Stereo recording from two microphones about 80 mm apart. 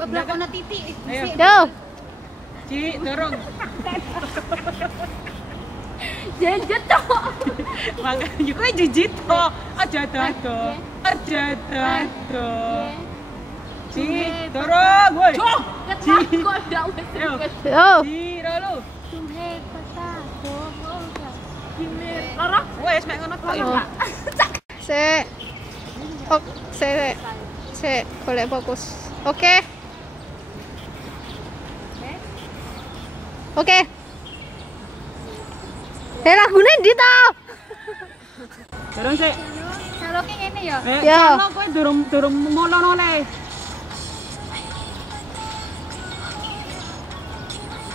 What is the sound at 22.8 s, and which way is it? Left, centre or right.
Speech, centre.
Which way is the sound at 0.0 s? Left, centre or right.
Right.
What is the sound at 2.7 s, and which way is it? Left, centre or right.
Speech, centre.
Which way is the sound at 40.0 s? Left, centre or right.
Centre.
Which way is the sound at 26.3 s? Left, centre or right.
Centre.